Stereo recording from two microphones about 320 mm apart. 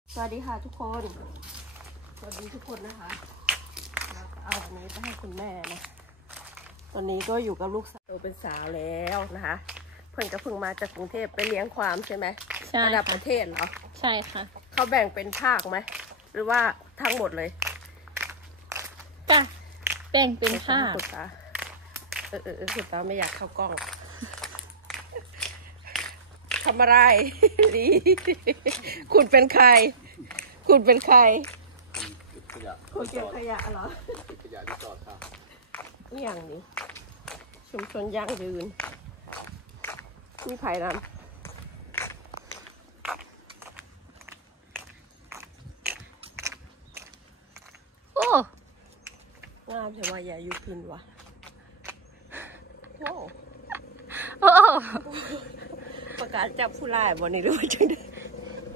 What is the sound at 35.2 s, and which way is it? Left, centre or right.
Walk, centre.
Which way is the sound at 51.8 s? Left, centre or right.
Centre.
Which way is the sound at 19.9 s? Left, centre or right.
Centre.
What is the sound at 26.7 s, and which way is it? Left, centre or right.
Speech, right.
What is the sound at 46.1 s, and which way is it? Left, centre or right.
Biting, centre.